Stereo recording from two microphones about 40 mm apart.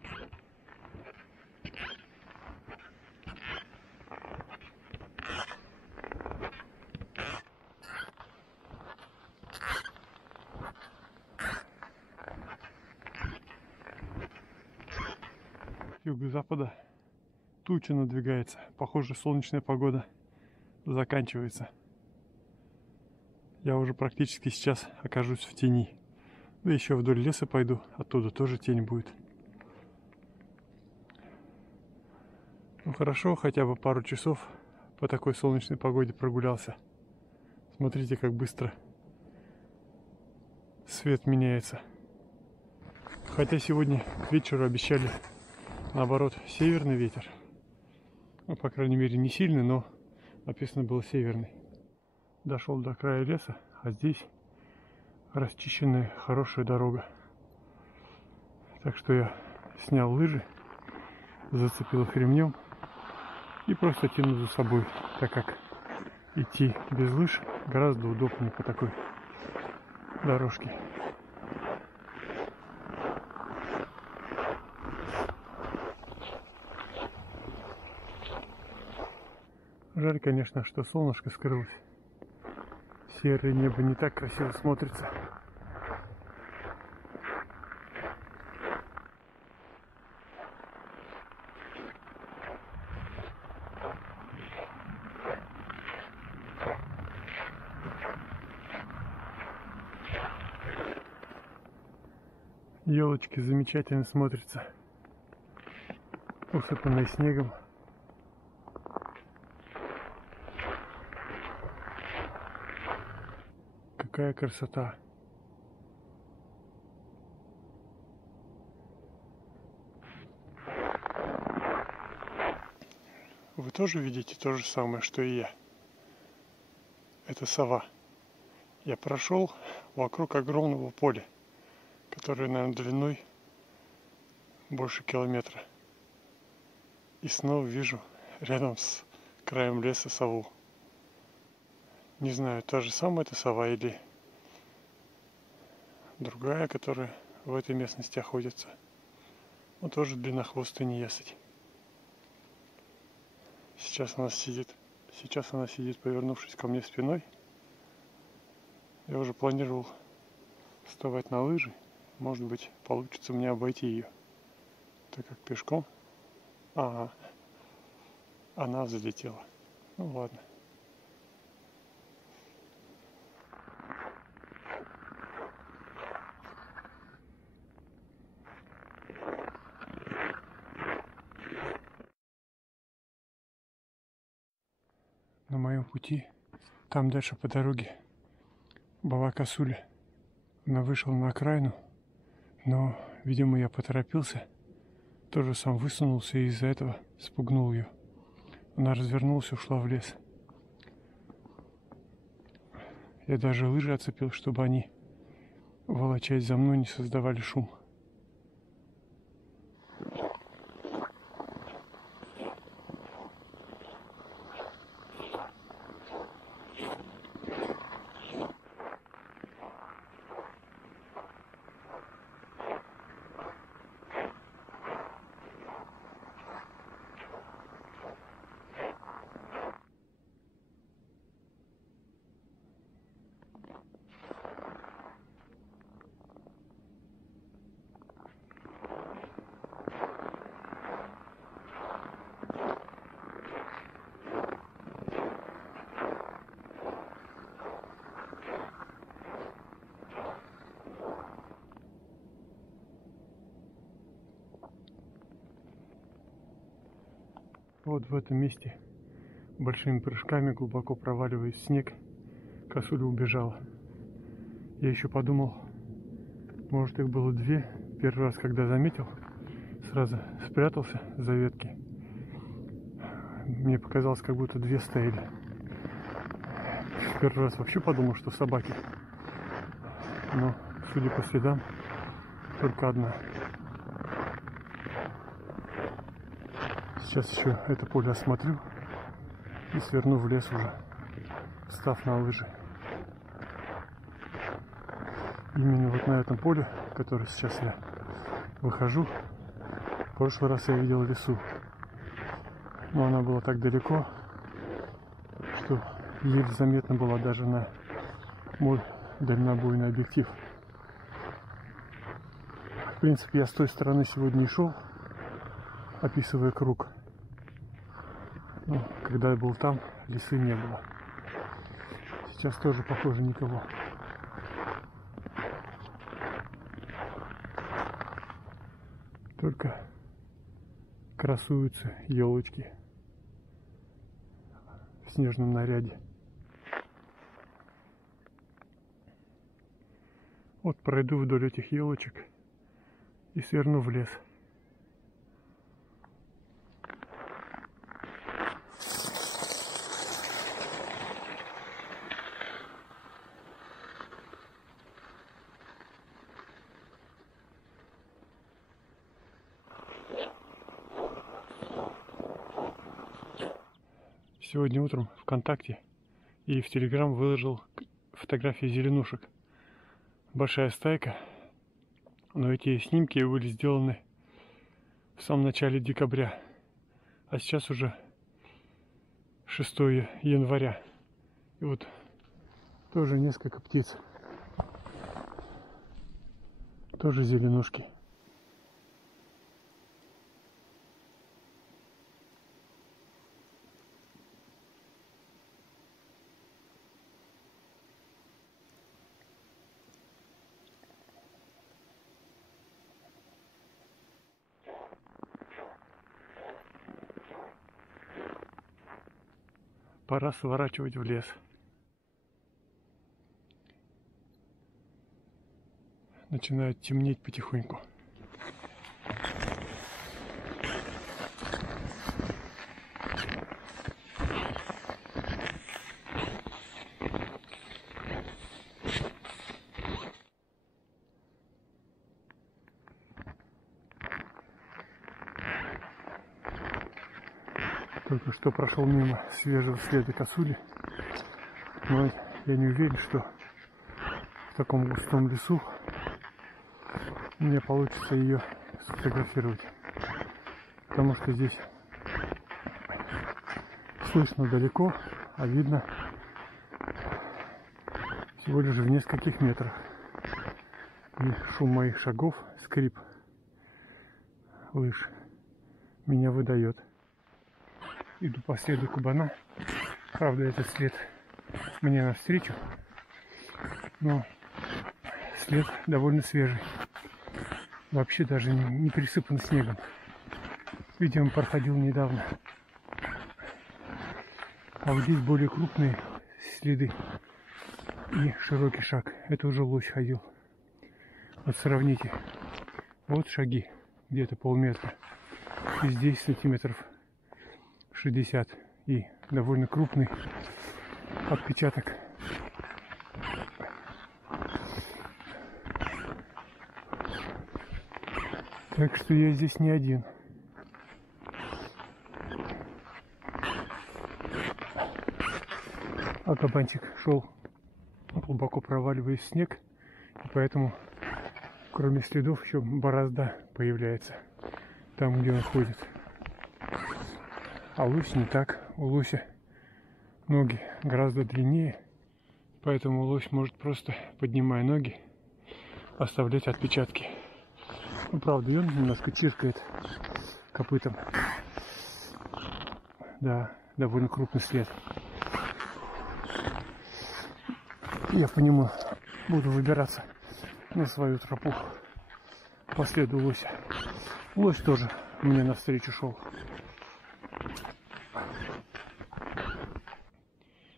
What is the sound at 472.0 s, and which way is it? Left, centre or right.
Speech, right.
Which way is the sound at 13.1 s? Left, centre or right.
Left.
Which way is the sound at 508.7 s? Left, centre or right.
Right.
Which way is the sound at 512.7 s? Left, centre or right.
Centre.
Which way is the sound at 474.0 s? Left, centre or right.
Centre.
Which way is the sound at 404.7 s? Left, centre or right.
Centre.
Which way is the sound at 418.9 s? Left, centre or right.
Left.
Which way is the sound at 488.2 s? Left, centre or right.
Right.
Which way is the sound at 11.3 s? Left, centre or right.
Centre.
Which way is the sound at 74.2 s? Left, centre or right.
Centre.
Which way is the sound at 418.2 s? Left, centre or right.
Left.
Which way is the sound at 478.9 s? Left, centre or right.
Right.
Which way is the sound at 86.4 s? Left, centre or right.
Right.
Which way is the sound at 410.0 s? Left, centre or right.
Right.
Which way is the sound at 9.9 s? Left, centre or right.
Centre.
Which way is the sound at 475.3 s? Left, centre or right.
Right.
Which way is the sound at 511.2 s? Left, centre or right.
Centre.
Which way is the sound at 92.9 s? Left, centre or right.
Right.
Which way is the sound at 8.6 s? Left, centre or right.
Centre.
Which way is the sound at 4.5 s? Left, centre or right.
Right.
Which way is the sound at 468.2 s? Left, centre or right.
Right.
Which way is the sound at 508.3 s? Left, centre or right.
Centre.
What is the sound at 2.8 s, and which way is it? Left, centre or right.
Pant, centre.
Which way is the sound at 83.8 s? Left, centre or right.
Right.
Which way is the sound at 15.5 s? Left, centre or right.
Centre.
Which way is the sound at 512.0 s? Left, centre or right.
Centre.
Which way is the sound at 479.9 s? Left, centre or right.
Centre.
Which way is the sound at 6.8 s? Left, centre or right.
Right.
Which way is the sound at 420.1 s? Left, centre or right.
Left.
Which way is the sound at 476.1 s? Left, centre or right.
Right.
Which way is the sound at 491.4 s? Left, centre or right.
Right.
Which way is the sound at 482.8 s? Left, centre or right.
Centre.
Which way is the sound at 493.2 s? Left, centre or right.
Right.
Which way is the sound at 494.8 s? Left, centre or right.
Right.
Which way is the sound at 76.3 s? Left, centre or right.
Left.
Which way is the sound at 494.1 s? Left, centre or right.
Right.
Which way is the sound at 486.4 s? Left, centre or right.
Right.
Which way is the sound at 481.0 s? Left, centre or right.
Right.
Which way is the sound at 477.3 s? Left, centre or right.
Centre.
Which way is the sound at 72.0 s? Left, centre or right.
Centre.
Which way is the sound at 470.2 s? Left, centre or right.
Right.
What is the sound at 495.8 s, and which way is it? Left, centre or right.
Speech, right.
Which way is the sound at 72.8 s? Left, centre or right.
Centre.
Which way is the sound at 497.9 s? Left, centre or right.
Right.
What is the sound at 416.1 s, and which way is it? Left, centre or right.
Speech, right.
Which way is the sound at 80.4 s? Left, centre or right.
Right.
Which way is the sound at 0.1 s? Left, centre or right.
Left.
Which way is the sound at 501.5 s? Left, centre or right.
Right.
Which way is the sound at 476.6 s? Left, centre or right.
Centre.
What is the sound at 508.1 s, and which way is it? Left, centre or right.
Dog, centre.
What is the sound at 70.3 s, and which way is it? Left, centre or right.
Speech, right.